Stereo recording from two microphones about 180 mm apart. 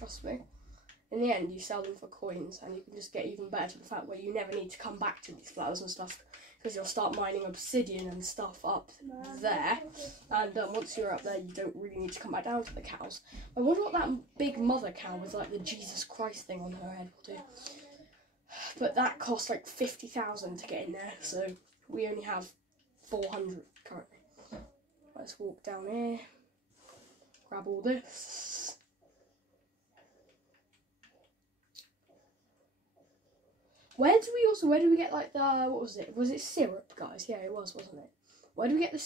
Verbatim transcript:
trust me. In the end, you sell them for coins, and you can just get even better to the fact where you never need to come back to these flowers and stuff, because you'll start mining obsidian and stuff up there, and um, once you're up there, you don't really need to come back down to the cows. I wonder what that big mother cow with like the Jesus Christ thing on her head will do. But that costs like fifty thousand to get in there, so we only have four hundred currently. Let's walk down here, grab all this. Where do we also, where do we get like the, what was it? Was it syrup, guys? Yeah, it was, wasn't it? Where do we get the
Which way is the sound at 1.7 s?
50° right (ahead or behind).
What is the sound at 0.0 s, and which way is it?
Speech, 50° right (ahead or behind).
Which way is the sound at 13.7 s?
50° right (ahead or behind).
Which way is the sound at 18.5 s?
50° right (ahead or behind).